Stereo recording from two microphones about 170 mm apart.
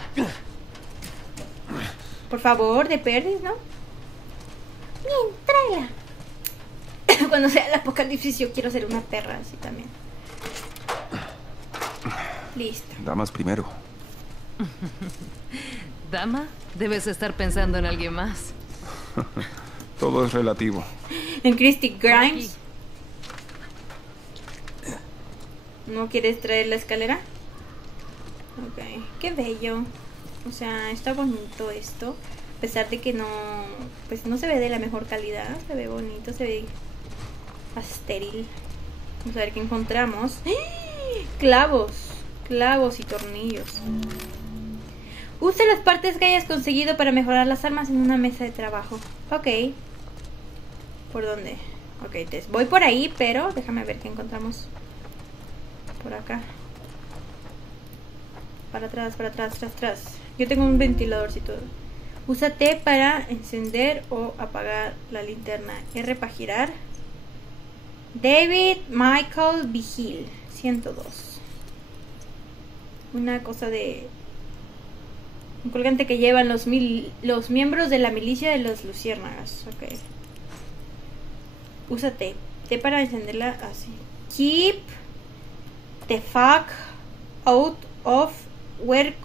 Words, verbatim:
Por favor, de Perdiz, ¿no? Bien, tráela. Cuando sea el apocalipsis yo quiero ser una perra así también. Listo. Damas primero. ¿Dama? Debes estar pensando en alguien más. Todo es relativo. En Christy Grimes. ¿No quieres traer la escalera? Ok, qué bello. O sea, está bonito esto. A pesar de que no, pues no se ve de la mejor calidad. Se ve bonito, se ve estéril. Vamos a ver qué encontramos. ¡Ah! Clavos, clavos y tornillos. Use las partes que hayas conseguido para mejorar las armas en una mesa de trabajo. Ok. ¿Por dónde? Ok, te voy por ahí, pero déjame ver qué encontramos. Por acá. Para atrás, para atrás, atrás, atrás. Yo tengo un ventiladorcito. Usa T para encender o apagar la linterna. R para girar. David Michael Vigil. ciento dos. Una cosa de... un colgante que llevan los, mil... los miembros de la milicia de los luciérnagas. Ok. Usa T. T para encenderla así. Keep the fuck out of work.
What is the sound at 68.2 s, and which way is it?
A woman's voice, 15° left (ahead or behind).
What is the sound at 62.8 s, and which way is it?
A woman's voice, 10° left (ahead or behind).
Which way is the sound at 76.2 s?
15° left (ahead or behind).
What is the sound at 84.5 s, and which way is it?
A woman's voice, 15° left (ahead or behind).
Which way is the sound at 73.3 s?
10° left (ahead or behind).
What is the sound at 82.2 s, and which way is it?
A woman's voice, 45° right (ahead or behind).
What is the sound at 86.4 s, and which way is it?
A woman's voice, 15° left (ahead or behind).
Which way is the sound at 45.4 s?
15° left (ahead or behind).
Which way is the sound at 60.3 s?
15° left (ahead or behind).